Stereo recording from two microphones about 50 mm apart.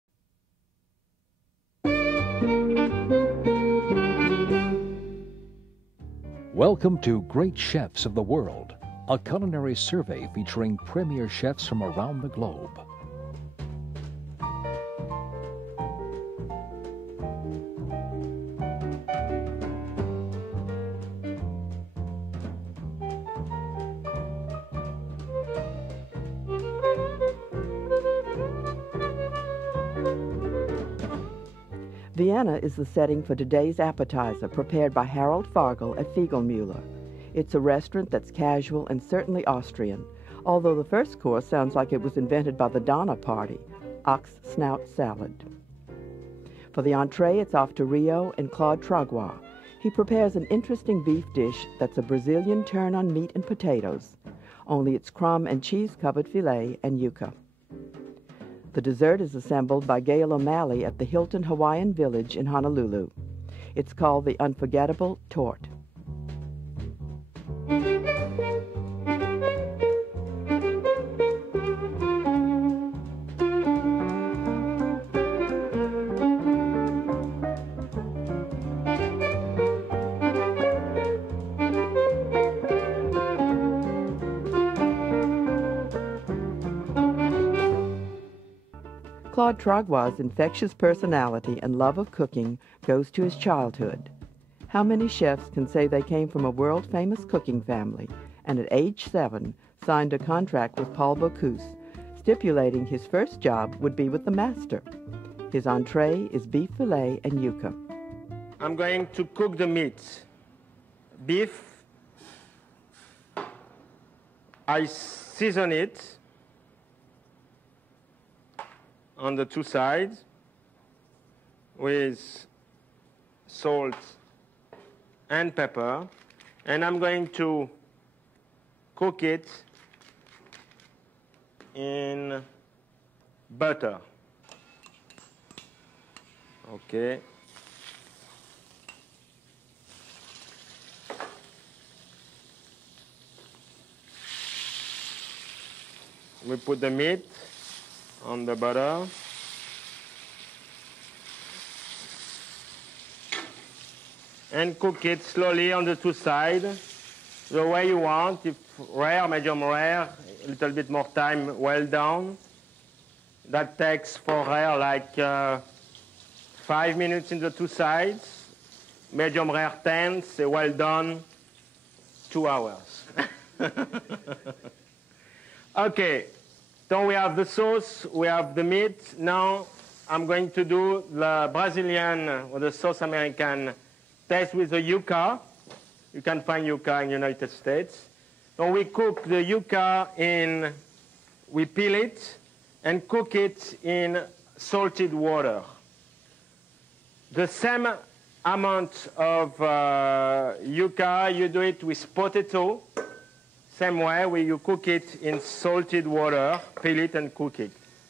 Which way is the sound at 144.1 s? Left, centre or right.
Left.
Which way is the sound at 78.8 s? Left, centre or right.
Left.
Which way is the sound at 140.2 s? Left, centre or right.
Left.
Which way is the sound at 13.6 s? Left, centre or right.
Left.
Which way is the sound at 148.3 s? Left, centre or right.
Left.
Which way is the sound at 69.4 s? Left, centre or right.
Left.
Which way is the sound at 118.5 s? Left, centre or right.
Left.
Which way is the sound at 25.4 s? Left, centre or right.
Left.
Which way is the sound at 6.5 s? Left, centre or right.
Left.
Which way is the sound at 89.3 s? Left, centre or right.
Left.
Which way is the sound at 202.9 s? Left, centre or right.
Left.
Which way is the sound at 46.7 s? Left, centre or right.
Left.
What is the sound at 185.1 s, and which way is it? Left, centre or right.
Sizzle, left.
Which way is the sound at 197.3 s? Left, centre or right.
Left.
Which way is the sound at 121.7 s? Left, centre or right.
Left.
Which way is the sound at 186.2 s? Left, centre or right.
Left.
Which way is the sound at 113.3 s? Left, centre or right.
Left.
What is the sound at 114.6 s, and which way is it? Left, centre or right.
A man's voice, left.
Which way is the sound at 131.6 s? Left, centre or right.
Left.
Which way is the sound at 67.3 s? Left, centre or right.
Left.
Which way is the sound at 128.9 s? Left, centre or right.
Left.